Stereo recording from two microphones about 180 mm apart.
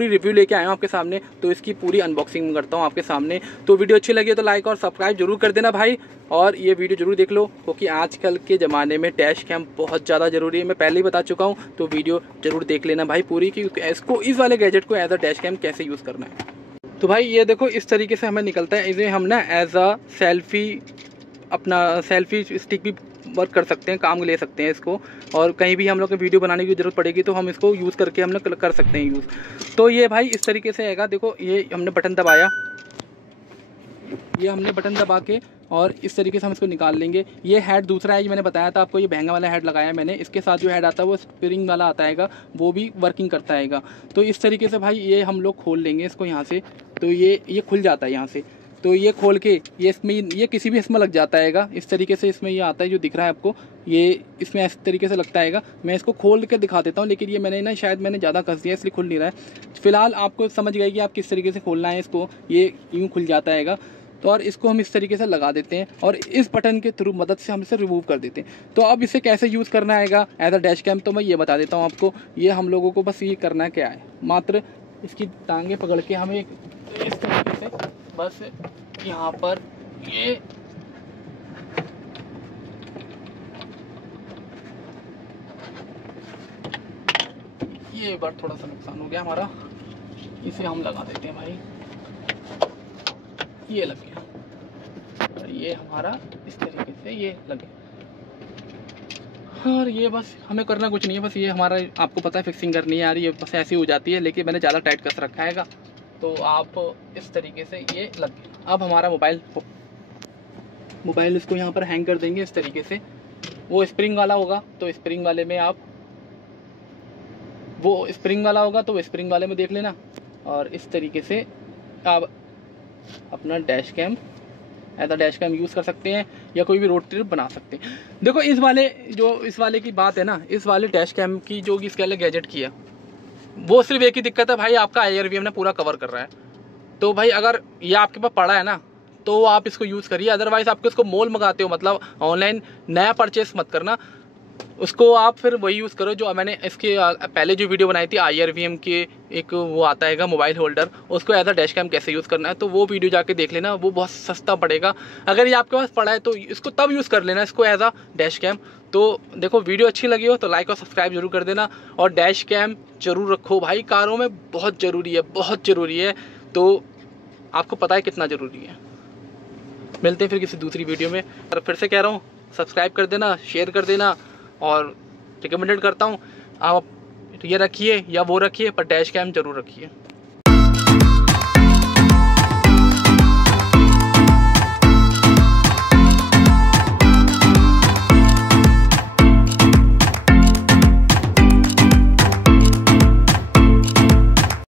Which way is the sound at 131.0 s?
15° left (ahead or behind).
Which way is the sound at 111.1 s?
50° left (ahead or behind).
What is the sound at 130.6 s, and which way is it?
Speech, 40° left (ahead or behind).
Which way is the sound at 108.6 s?
65° left (ahead or behind).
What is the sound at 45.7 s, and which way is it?
Speech, 70° left (ahead or behind).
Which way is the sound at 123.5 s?
45° left (ahead or behind).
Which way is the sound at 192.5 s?
Centre (ahead or behind).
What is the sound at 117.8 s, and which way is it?
Speech, 50° left (ahead or behind).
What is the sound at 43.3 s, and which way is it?
Speech, 90° left.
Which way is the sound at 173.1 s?
5° left (ahead or behind).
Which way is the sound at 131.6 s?
Centre (ahead or behind).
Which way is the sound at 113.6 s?
45° left (ahead or behind).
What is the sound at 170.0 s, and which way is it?
Speech, 10° left (ahead or behind).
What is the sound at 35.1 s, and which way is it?
Speech, 85° left.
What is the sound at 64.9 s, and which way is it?
Speech, 50° left (ahead or behind).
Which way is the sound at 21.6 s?
5° right (ahead or behind).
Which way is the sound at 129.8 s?
55° left (ahead or behind).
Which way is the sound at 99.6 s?
60° left (ahead or behind).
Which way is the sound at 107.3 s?
65° left (ahead or behind).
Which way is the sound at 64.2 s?
55° left (ahead or behind).